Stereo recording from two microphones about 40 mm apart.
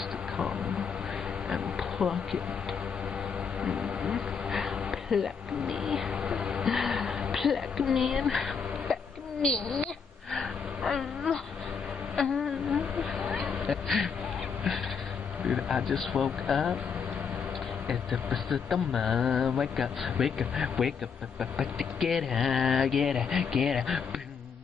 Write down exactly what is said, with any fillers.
to come and pluck it. Mm-hmm. Pluck me. Pluck me and pluck me. Dude, I just woke up. It's the first of the month. Wake up, wake up, wake up, but to get out, get out, get out.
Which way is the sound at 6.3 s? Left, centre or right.
Right.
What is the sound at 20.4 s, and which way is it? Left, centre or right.
Speech, centre.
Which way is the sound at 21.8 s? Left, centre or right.
Centre.